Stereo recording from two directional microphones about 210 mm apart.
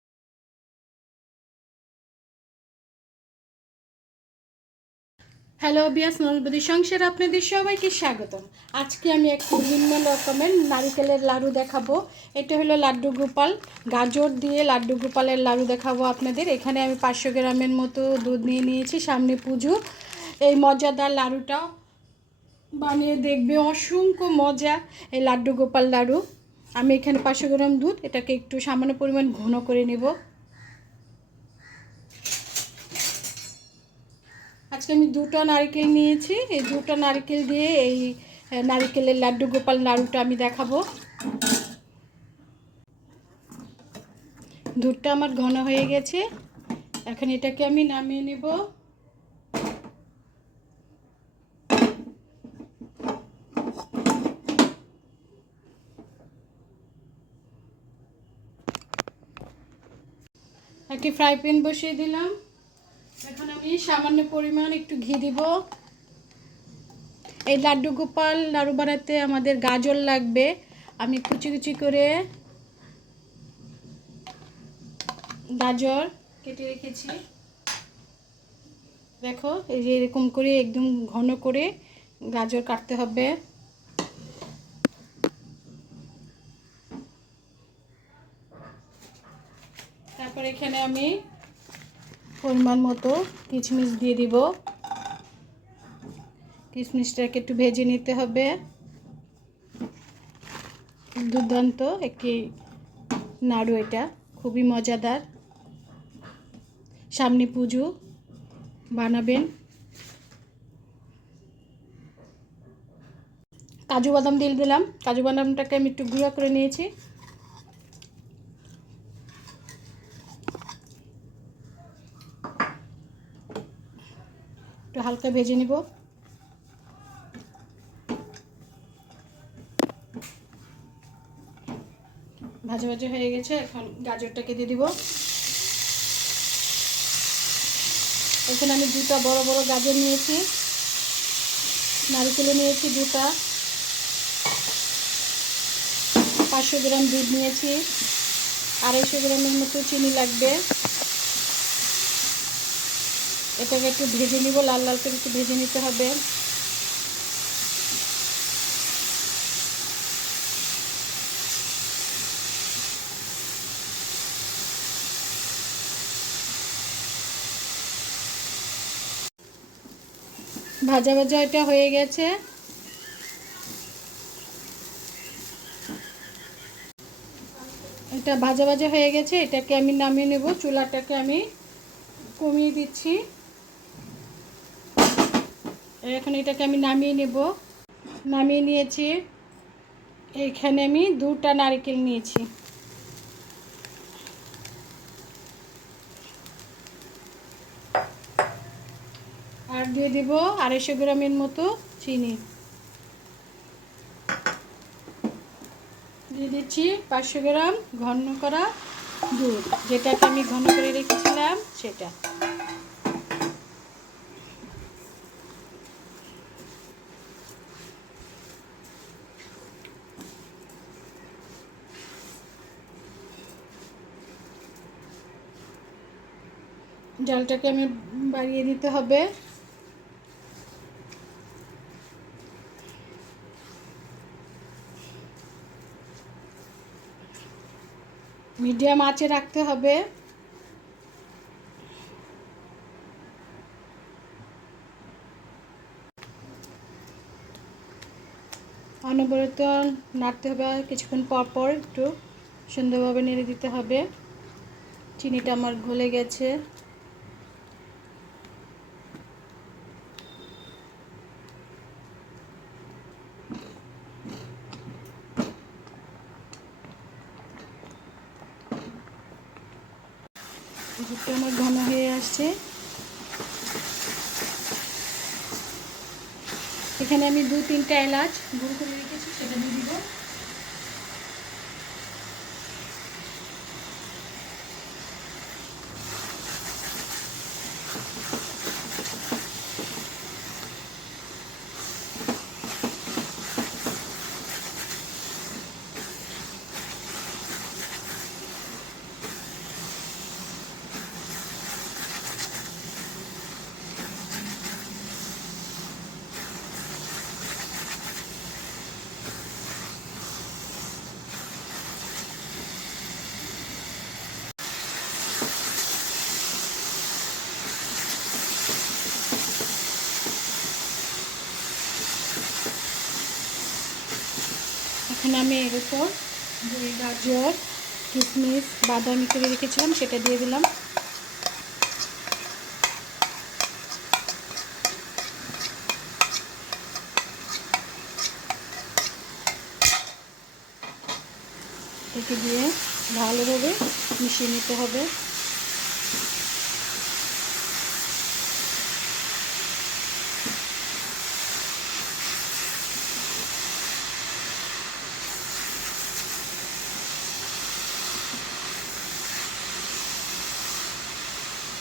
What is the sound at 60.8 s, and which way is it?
A woman's voice, 10° right (ahead or behind).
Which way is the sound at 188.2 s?
15° right (ahead or behind).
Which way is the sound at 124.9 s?
15° right (ahead or behind).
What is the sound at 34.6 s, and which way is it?
A woman's voice, 20° right (ahead or behind).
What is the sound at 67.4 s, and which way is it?
Speech, centre (ahead or behind).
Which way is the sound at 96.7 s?
10° right (ahead or behind).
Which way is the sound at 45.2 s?
5° right (ahead or behind).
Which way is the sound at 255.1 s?
15° right (ahead or behind).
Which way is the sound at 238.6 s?
15° right (ahead or behind).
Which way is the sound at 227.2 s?
20° right (ahead or behind).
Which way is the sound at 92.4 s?
Centre (ahead or behind).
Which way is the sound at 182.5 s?
15° right (ahead or behind).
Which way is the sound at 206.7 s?
20° right (ahead or behind).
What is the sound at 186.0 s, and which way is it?
A woman's voice, 5° right (ahead or behind).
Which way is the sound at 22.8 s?
15° left (ahead or behind).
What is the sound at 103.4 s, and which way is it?
Speech, 10° right (ahead or behind).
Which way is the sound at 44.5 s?
5° right (ahead or behind).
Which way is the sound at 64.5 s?
15° right (ahead or behind).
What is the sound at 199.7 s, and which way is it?
Sizzle, 20° right (ahead or behind).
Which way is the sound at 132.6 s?
15° right (ahead or behind).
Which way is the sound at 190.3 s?
Centre (ahead or behind).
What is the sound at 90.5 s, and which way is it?
A woman's voice, 25° right (ahead or behind).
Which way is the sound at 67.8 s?
Centre (ahead or behind).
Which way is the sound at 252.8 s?
10° right (ahead or behind).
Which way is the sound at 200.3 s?
Centre (ahead or behind).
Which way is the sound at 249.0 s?
10° right (ahead or behind).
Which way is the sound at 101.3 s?
Centre (ahead or behind).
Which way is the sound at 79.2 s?
25° right (ahead or behind).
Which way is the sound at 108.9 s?
5° right (ahead or behind).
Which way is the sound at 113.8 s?
5° right (ahead or behind).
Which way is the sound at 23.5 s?
5° right (ahead or behind).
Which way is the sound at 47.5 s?
25° right (ahead or behind).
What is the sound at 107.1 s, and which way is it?
A woman's voice, centre (ahead or behind).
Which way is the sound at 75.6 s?
5° right (ahead or behind).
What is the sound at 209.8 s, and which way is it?
Stir, centre (ahead or behind).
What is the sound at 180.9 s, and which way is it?
Speech, 20° right (ahead or behind).